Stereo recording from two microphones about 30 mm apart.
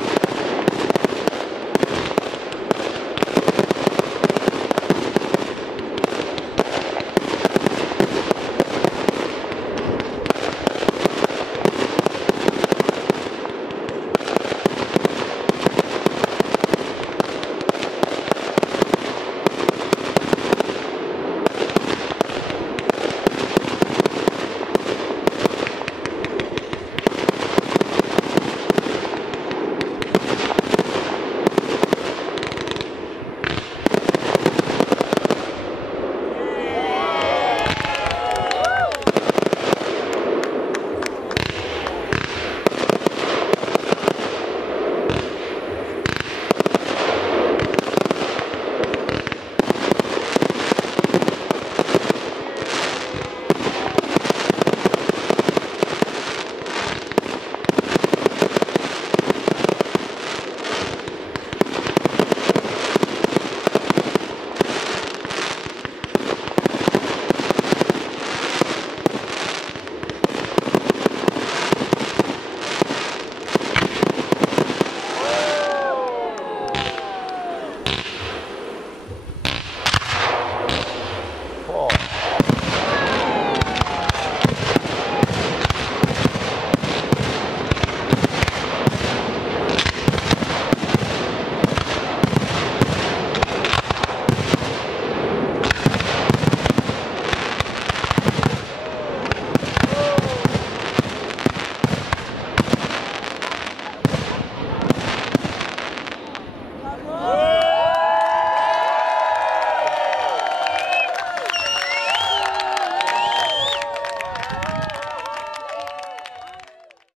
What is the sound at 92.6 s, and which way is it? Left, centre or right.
Fireworks, centre.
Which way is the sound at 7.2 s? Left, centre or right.
Centre.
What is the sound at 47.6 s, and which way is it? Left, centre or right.
Fireworks, centre.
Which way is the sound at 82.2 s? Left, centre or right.
Right.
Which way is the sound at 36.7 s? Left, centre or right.
Centre.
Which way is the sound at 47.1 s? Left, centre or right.
Right.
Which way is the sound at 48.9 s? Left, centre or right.
Centre.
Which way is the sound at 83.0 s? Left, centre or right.
Centre.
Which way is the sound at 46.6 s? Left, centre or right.
Centre.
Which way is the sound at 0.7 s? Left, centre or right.
Centre.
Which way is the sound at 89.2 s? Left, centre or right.
Right.